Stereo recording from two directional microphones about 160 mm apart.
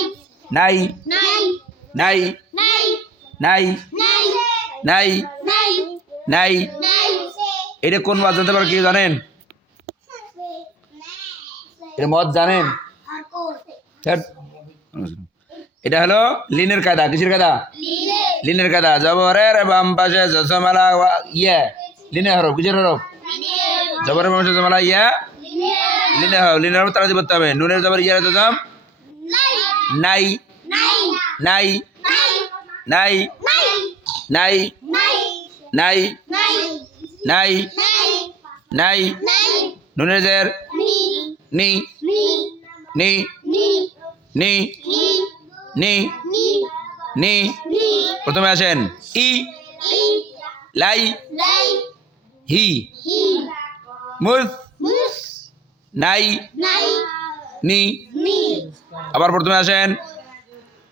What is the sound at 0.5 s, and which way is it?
A man's voice, 20° left (ahead or behind).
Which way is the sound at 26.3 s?
10° left (ahead or behind).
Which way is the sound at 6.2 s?
10° left (ahead or behind).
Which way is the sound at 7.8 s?
15° left (ahead or behind).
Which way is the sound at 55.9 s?
Centre (ahead or behind).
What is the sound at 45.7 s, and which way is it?
A man's voice, centre (ahead or behind).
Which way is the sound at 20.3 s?
15° left (ahead or behind).